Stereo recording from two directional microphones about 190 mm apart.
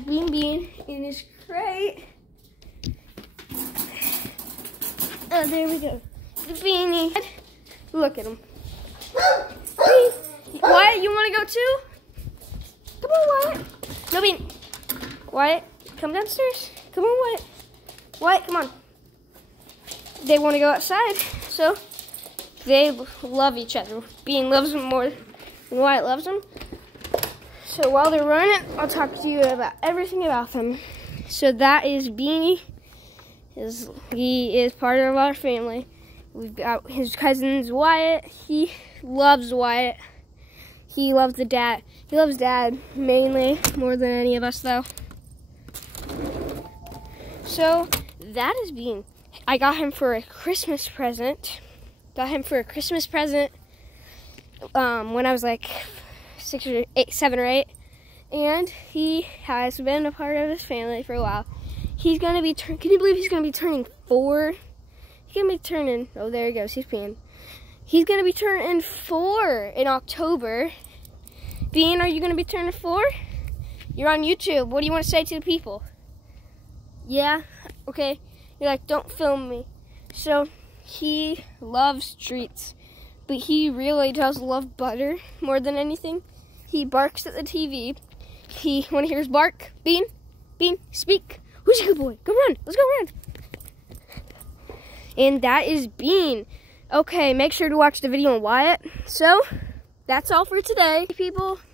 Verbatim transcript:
Bean Bean in his crate. Oh, there we go. The beanie. Look at him. Wyatt, you want to go too? Come on, Wyatt. No, Bean. Wyatt, come downstairs. Come on, Wyatt. Wyatt, come on. They want to go outside, so they love each other. Bean loves them more than Wyatt loves them. So while they're running, I'll talk to you about everything about them. So that is Beanie. His, he is part of our family. We've got his cousins, Wyatt. He loves Wyatt. He loves the dad. He loves Dad mainly, more than any of us, though. So that is Bean. I got him for a Christmas present. Got him for a Christmas present um, when I was like six or eight, seven or eight, and he has been a part of his family for a while. He's gonna be. Can you believe he's gonna be turning four? He's gonna be turning. Oh, there he goes. He's peeing. He's gonna be turning four in October. Bean, are you gonna be turning four? You're on YouTube. What do you want to say to the people? Yeah. Okay. You're like, don't film me. So he loves treats, but he really does love butter more than anything. He barks at the T V. He, when he hears bark, Bean, Bean, speak. Who's a good boy? Go run. Let's go run. And that is Bean. Okay, make sure to watch the video on Wyatt. So, that's all for today, people.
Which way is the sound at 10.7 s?
5° right (ahead or behind).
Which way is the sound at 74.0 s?
10° left (ahead or behind).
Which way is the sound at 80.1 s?
10° right (ahead or behind).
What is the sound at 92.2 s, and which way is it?
Speech, 5° left (ahead or behind).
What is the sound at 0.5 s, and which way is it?
A child's voice, 10° left (ahead or behind).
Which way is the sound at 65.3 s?
10° right (ahead or behind).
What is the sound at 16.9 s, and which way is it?
A child's voice, 5° left (ahead or behind).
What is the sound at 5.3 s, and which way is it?
A woman's voice, centre (ahead or behind).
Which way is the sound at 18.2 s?
10° right (ahead or behind).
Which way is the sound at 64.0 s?
30° right (ahead or behind).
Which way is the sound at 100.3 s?
35° right (ahead or behind).